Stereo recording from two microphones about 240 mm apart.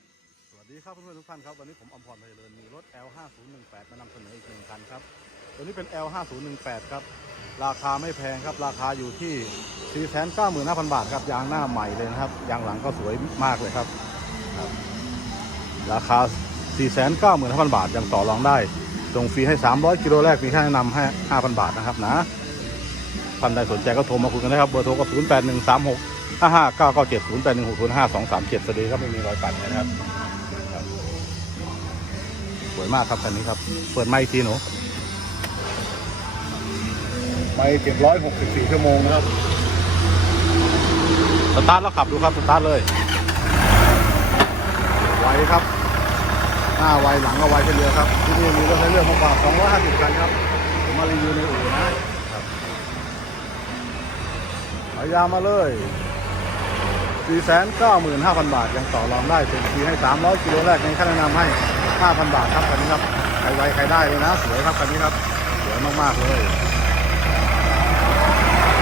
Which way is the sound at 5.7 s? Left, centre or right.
Centre.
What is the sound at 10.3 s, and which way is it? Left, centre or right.
Speech, centre.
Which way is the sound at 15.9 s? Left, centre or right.
Centre.